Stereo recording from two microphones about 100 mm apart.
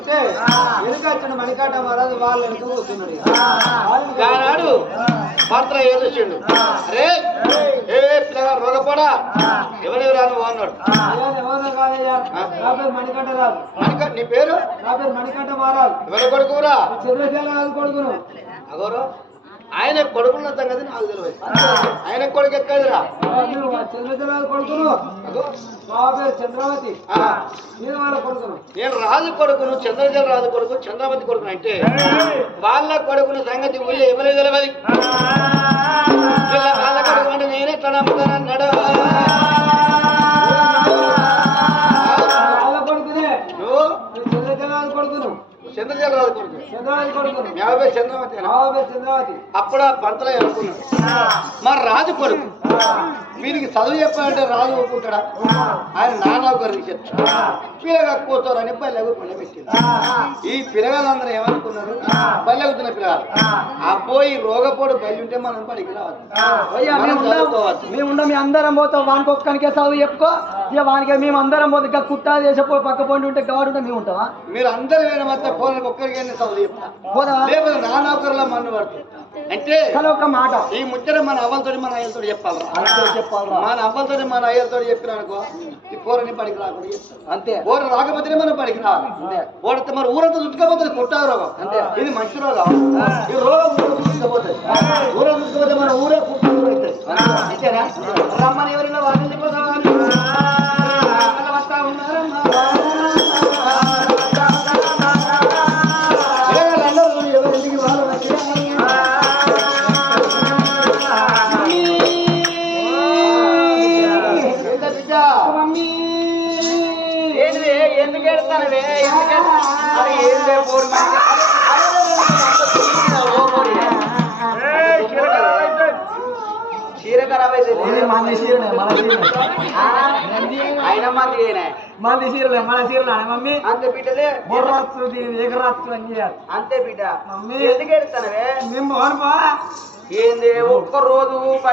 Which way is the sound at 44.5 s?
45° right (ahead or behind).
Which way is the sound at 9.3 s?
25° right (ahead or behind).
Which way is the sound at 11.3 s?
55° right (ahead or behind).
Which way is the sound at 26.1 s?
35° right (ahead or behind).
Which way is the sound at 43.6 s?
5° right (ahead or behind).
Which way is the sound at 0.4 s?
25° right (ahead or behind).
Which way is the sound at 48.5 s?
40° right (ahead or behind).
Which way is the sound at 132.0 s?
30° right (ahead or behind).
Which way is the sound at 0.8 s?
45° right (ahead or behind).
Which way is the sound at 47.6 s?
10° right (ahead or behind).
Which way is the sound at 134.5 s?
25° right (ahead or behind).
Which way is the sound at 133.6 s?
10° right (ahead or behind).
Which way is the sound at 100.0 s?
30° right (ahead or behind).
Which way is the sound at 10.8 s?
25° right (ahead or behind).